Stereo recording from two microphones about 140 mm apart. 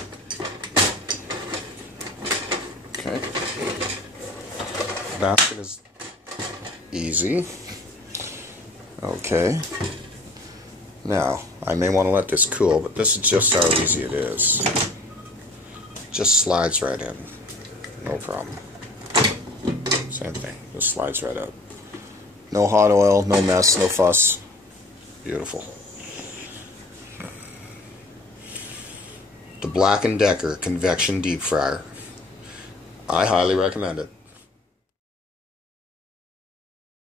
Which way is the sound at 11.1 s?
20° right (ahead or behind).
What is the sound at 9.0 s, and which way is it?
Speech, 20° right (ahead or behind).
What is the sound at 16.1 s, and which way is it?
Speech, 5° right (ahead or behind).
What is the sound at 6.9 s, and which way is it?
Speech, 10° right (ahead or behind).